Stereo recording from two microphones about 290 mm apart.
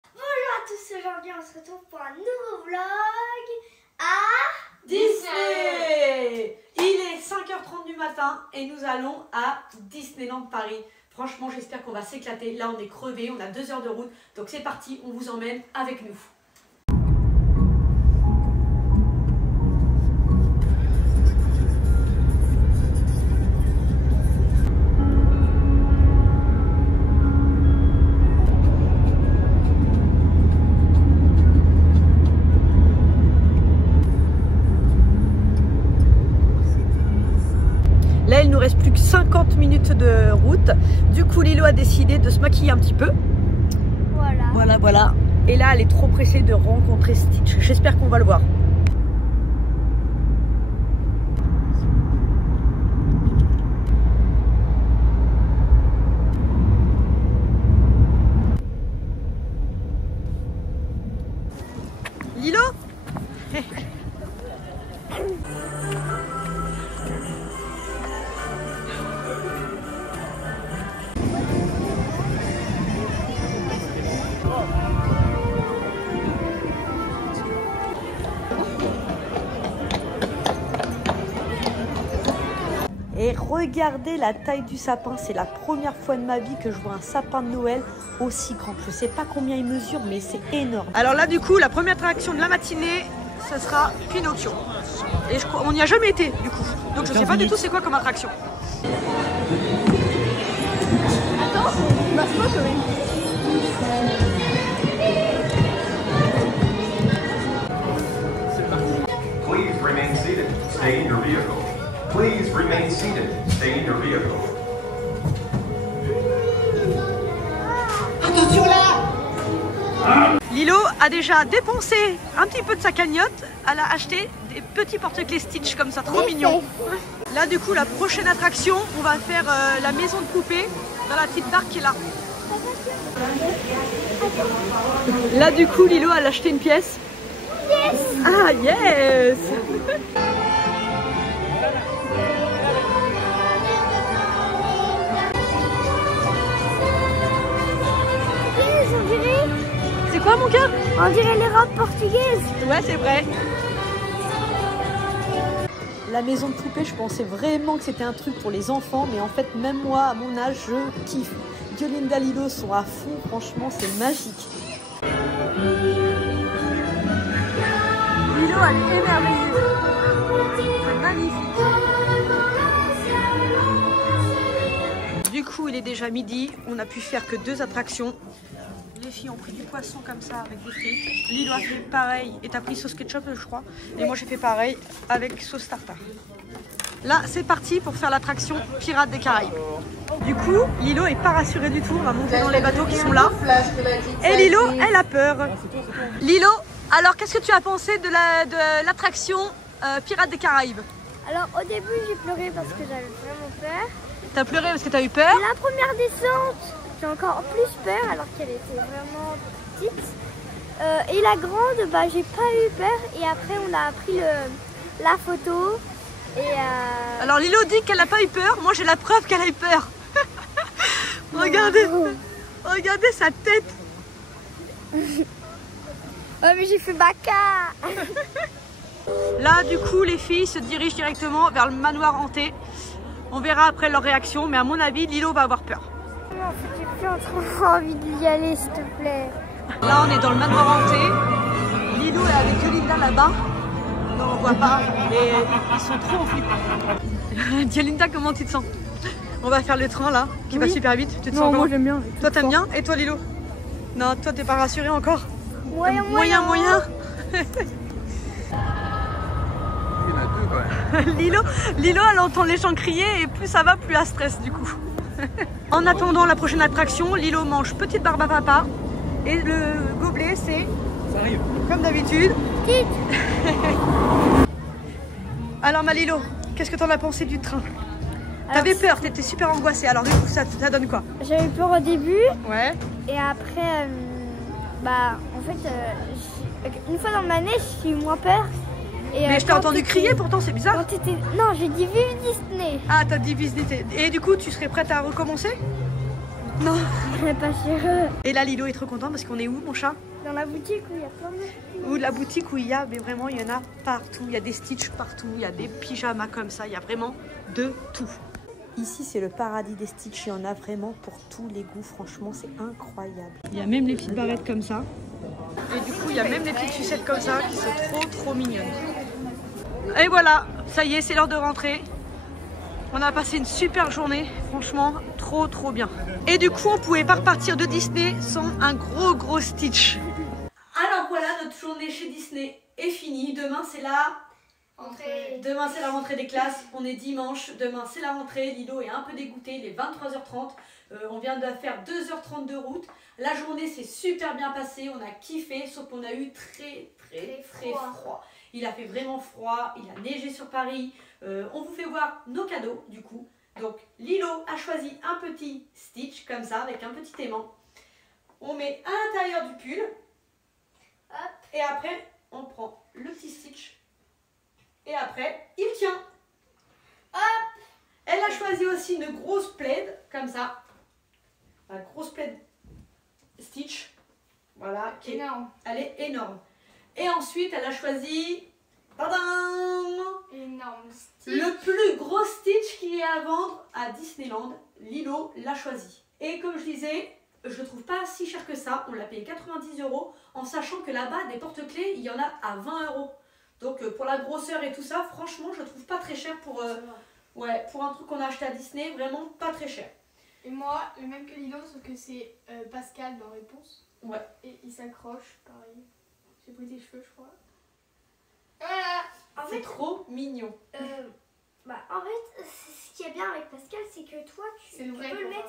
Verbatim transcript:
Bonjour à tous, aujourd'hui on se retrouve pour un nouveau vlog à Disney. Il est cinq heures trente du matin et nous allons à Disneyland Paris. Franchement, j'espère qu'on va s'éclater. Là, on est crevés, on a deux heures de route. Donc c'est parti, on vous emmène avec nous. Là, il nous reste plus que cinquante minutes de route. Du coup, Lilo a décidé de se maquiller un petit peu. Voilà. Voilà, voilà. Et là, elle est trop pressée de rencontrer Stitch. J'espère qu'on va le voir. Lilo ? Et regardez la taille du sapin, c'est la première fois de ma vie que je vois un sapin de Noël aussi grand. Je ne sais pas combien il mesure, mais c'est énorme. Alors là, du coup, la première attraction de la matinée, ce sera Pinocchio. Et je, on n'y a jamais été, du coup. Donc je ne sais pas du tout c'est quoi comme attraction. Attends, ma photo, oui. C'est parti. Please remain seated. Stay in your vehicle. Please remain seated. Stay in your vehicle. Attention là! Lilo a déjà dépensé un petit peu de sa cagnotte. Elle a acheté des petits porte-clés Stitch comme ça, trop mignon. Là du coup, la prochaine attraction, on va faire euh, la maison de poupée dans la petite barque qui est là. Là du coup, Lilo elle a acheté une pièce. Yes! Ah yes! C'est quoi mon cœur? On dirait les robes portugaises. Ouais, c'est vrai. La maison de poupée, je pensais vraiment que c'était un truc pour les enfants, mais en fait, même moi, à mon âge, je kiffe. Yolinda, Lilo sont à fond, franchement, c'est magique. Lilo, elle est émerveillée. C'est magnifique. Du coup, il est déjà midi. On n'a pu faire que deux attractions. Les filles ont pris du poisson comme ça avec des frites. Lilo a fait pareil et t'as pris sauce ketchup je crois. Et moi j'ai fait pareil avec sauce tartare. Là c'est parti pour faire l'attraction Pirates des Caraïbes. Du coup Lilo est pas rassurée du tout. On va monter dans les bateaux qui sont là. Et Lilo elle a peur. Lilo, alors qu'est-ce que tu as pensé de l'attraction la, euh, Pirates des Caraïbes? Alors au début j'ai pleuré parce que j'avais vraiment peur. T'as pleuré parce que t'as eu peur? La première descente, j'ai encore plus peur alors qu'elle était vraiment petite. Euh, et la grande, bah, j'ai pas eu peur. Et après, on a pris le, la photo. Et euh... Alors Lilo dit qu'elle n'a pas eu peur. Moi, j'ai la preuve qu'elle a eu peur. Regardez, regardez sa tête. Oh mais j'ai fait baka. Là du coup les filles se dirigent directement vers le manoir hanté. On verra après leur réaction, mais à mon avis Lilo va avoir peur. Non, en fait, j'ai plus trop envie d'y aller, s'il te plaît. Là on est dans le manoir hanté. Lilo est avec Yolinda là-bas. Non, on voit pas, mais ils sont trop en flip. Yolinda, comment tu te sens? On va faire le train là, qui oui. va super vite. Tu te non, sens moi j'aime bien. Toi t'aimes bien? Et toi Lilo? Non, toi t'es pas rassurée encore? Moyen, moyen, moyen. Il y en a deux quand même. Lilo, Lilo elle entend les gens crier et plus ça va, plus elle stresse du coup. En attendant la prochaine attraction, Lilo mange petite barbe à papa. Et le gobelet c'est... Ça arrive. Comme d'habitude. Alors ma Lilo, qu'est-ce que t'en as pensé du train? T'avais peur, t'étais super angoissée, alors du coup ça, ça donne quoi? J'avais peur au début. Ouais. Et après, euh, bah en fait, euh, une fois dans le manège, j'ai eu moins peur. Et, mais euh, je t'ai entendu crier pourtant, c'est bizarre. Quand non, j'ai dit vive Disney. Ah, t'as dit vive Disney. Et du coup, tu serais prête à recommencer? Non. Pas sûr. Et là, Lilo est trop content parce qu'on est où mon chat? Dans la boutique où il y a plein de... Ou la boutique où il y a, mais vraiment il y en a partout. Il y a des Stitch partout, il y a des pyjamas comme ça, il y a vraiment de tout. Ici c'est le paradis des Stitch, il y en a vraiment pour tous les goûts, franchement c'est incroyable. Il y a même les petites barrettes comme ça. Et du coup il y a même les petites sucettes comme ça qui sont trop trop mignonnes. Et voilà, ça y est, c'est l'heure de rentrer. On a passé une super journée, franchement trop trop bien. Et du coup on pouvait pas repartir de Disney sans un gros gros Stitch. Alors voilà, notre journée chez Disney est finie. Demain c'est la rentrée. Demain c'est la rentrée des classes. On est dimanche. Demain c'est la rentrée. Lilo est un peu dégoûté. Il est vingt-trois heures trente. Euh, on vient de faire deux heures trente de route. La journée s'est super bien passée. On a kiffé. Sauf qu'on a eu très très très froid. froid. Il a fait vraiment froid. Il a neigé sur Paris. Euh, on vous fait voir nos cadeaux du coup. Donc Lilo a choisi un petit Stitch comme ça avec un petit aimant. On met à l'intérieur du pull. Hop. Et après, on prend le petit Stitch. Et après, il tient. Hop. Elle a choisi aussi une grosse plaid, comme ça. La grosse plaid Stitch. Voilà. Qui est énorme. Elle est énorme. Et ensuite, elle a choisi... énorme Stitch. Le plus gros Stitch qu'il y a à vendre à Disneyland. Lilo l'a choisi. Et comme je disais... je le trouve pas si cher que ça, on l'a payé quatre-vingt-dix euros, en sachant que là-bas, des porte-clés, il y en a à vingt euros. Donc pour la grosseur et tout ça, franchement, je le trouve pas très cher pour, euh, ouais, pour un truc qu'on a acheté à Disney, vraiment pas très cher. Et moi, le même que Lilo, sauf que c'est euh, Pascal dans Réponse. Ouais. Et il s'accroche, pareil. J'ai pris tes cheveux, je crois. Voilà. C'est trop mignon. Euh, bah, en fait, ce qui est bien avec Pascal, c'est que toi, tu, tu peux le mettre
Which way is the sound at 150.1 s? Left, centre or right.
Centre.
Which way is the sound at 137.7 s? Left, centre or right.
Centre.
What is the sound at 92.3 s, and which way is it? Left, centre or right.
A woman's voice, centre.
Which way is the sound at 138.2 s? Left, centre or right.
Centre.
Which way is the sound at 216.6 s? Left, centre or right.
Centre.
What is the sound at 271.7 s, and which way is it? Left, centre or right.
Speech, centre.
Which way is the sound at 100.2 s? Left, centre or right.
Centre.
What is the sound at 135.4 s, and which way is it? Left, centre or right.
Speech, centre.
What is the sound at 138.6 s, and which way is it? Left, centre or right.
Speech, centre.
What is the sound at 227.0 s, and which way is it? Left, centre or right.
Speech, centre.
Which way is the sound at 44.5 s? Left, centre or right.
Left.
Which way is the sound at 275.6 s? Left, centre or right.
Centre.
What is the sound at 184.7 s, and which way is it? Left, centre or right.
Speech, centre.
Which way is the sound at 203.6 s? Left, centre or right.
Centre.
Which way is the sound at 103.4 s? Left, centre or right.
Centre.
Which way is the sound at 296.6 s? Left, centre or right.
Centre.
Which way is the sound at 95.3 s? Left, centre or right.
Centre.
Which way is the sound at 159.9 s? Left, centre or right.
Centre.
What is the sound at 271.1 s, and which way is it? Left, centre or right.
Vehicle, left.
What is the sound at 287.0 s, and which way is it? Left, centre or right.
Speech, centre.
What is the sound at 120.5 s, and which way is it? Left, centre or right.
Speech, centre.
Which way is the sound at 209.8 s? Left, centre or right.
Centre.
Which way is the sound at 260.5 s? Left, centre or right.
Centre.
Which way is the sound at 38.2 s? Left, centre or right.
Centre.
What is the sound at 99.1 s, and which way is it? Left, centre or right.
Music, centre.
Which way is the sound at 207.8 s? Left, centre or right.
Centre.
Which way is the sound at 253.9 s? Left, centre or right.
Centre.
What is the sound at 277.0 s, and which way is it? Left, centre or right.
Speech, centre.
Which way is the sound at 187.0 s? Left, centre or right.
Centre.